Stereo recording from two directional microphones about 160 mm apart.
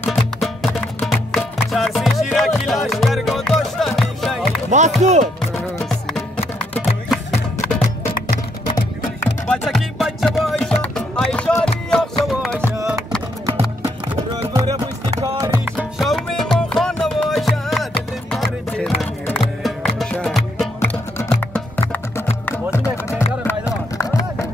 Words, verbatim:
چرسی شیرکی لشکرگاه داشتن نیشنگی ماسور بچه کی بچه باشه ایشاری یاخشه باشه رول بره پشتی کاریش شومی ما خانه باشه دلیم ناره تیزنگه بازی نکنه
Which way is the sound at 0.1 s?
Centre (ahead or behind).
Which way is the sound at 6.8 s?
Centre (ahead or behind).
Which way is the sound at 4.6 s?
45° right (ahead or behind).